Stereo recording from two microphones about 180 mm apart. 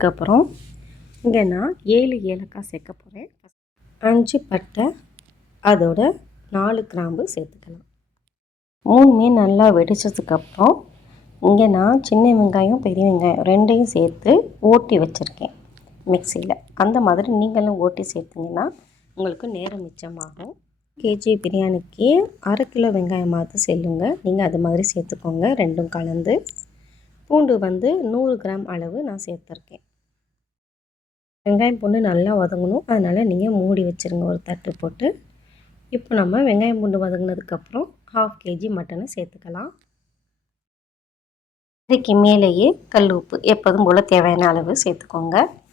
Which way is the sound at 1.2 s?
20° left (ahead or behind).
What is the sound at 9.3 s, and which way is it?
A woman's voice, 20° left (ahead or behind).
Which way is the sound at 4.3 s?
20° left (ahead or behind).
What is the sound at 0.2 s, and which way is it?
Speech, 35° left (ahead or behind).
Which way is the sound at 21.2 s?
25° left (ahead or behind).